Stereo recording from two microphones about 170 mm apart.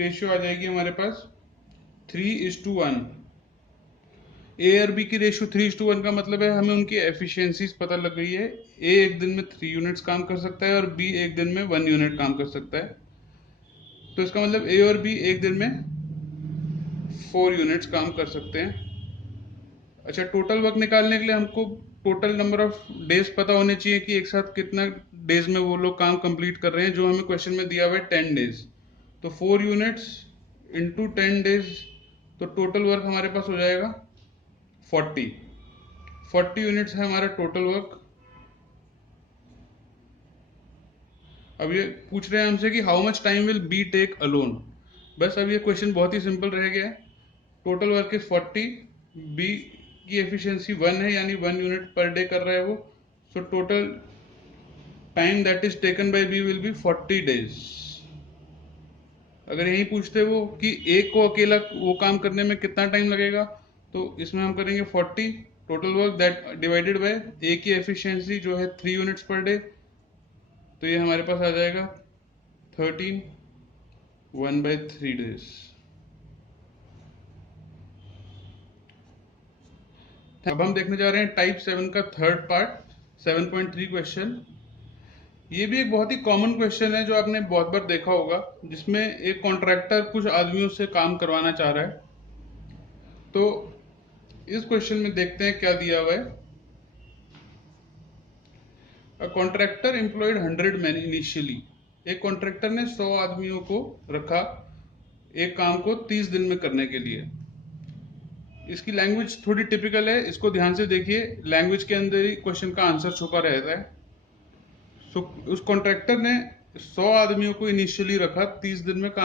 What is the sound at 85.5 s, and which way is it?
A man's voice, 60° left (ahead or behind).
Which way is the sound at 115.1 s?
50° left (ahead or behind).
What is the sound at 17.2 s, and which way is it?
A man's voice, 65° left (ahead or behind).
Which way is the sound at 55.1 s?
65° left (ahead or behind).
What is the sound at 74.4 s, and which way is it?
A man's voice, 65° left (ahead or behind).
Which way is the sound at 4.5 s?
60° left (ahead or behind).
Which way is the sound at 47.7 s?
65° left (ahead or behind).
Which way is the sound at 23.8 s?
65° left (ahead or behind).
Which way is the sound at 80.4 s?
60° left (ahead or behind).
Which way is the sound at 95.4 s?
60° left (ahead or behind).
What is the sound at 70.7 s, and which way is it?
Speech, 65° left (ahead or behind).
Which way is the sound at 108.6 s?
60° left (ahead or behind).